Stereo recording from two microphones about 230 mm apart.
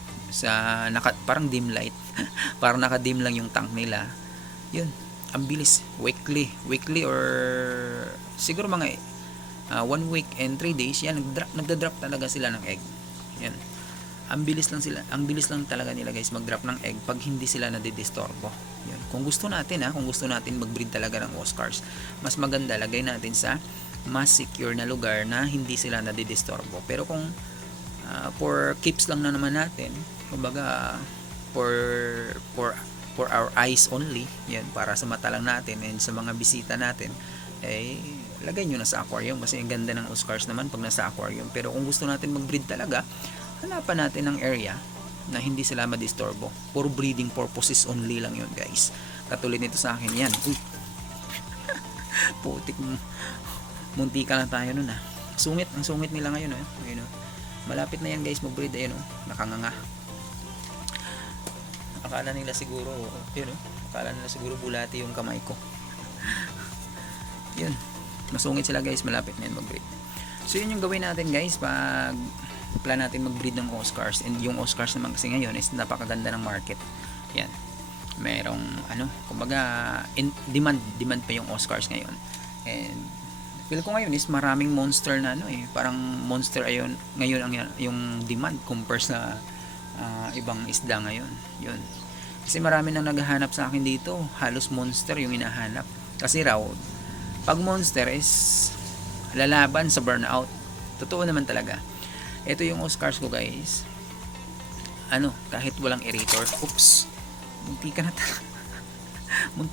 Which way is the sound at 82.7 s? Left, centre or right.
Centre.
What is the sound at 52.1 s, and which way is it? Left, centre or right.
Music, left.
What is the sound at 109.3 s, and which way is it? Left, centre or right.
Music, centre.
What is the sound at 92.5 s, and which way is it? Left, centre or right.
Speech, centre.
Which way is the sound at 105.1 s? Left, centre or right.
Centre.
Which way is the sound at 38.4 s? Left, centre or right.
Centre.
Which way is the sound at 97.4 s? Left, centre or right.
Centre.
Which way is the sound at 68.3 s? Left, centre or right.
Centre.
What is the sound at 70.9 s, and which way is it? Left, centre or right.
Speech, centre.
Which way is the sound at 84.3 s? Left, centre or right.
Centre.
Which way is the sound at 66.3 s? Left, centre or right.
Centre.